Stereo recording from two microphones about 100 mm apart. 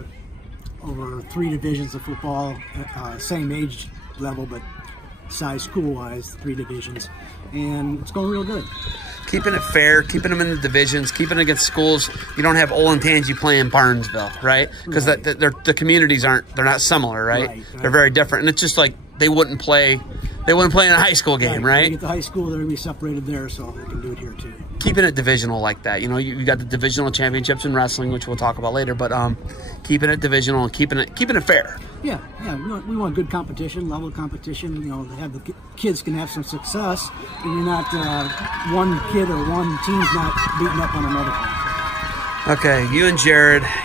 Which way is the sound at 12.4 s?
30° left (ahead or behind).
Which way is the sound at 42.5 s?
35° left (ahead or behind).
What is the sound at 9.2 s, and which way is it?
Speech, 35° left (ahead or behind).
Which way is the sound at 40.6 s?
15° right (ahead or behind).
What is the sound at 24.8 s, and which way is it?
Speech, 50° left (ahead or behind).